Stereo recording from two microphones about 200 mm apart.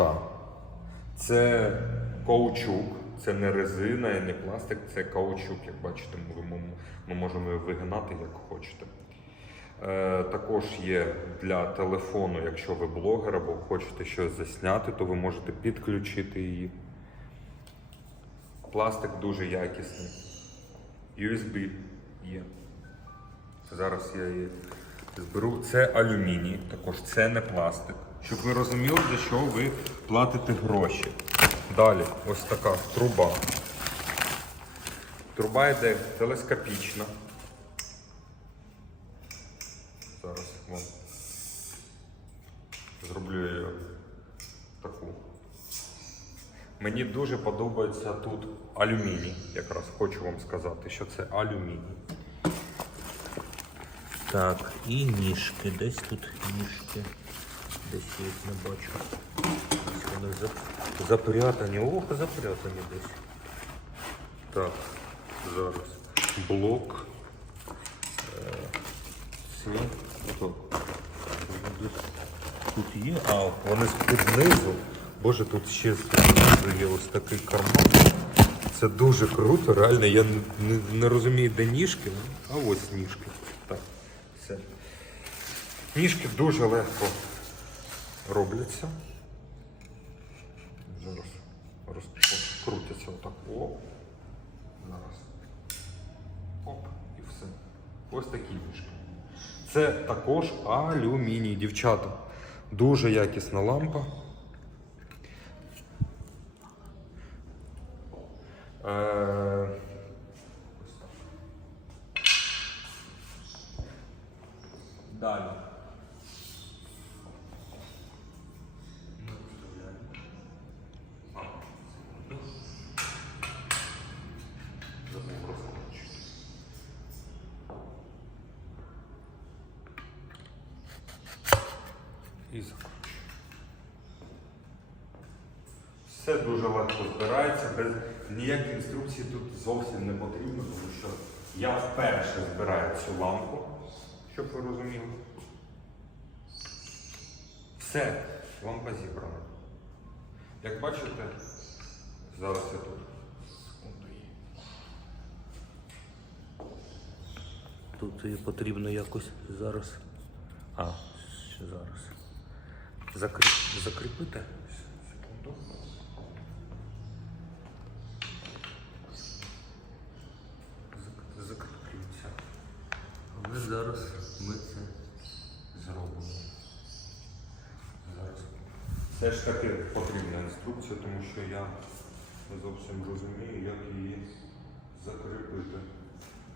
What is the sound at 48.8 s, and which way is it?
A man's voice, 5° right (ahead or behind).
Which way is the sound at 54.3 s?
20° right (ahead or behind).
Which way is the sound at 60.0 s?
Centre (ahead or behind).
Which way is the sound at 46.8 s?
Centre (ahead or behind).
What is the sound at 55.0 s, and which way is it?
A man's voice, centre (ahead or behind).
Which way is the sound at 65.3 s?
Centre (ahead or behind).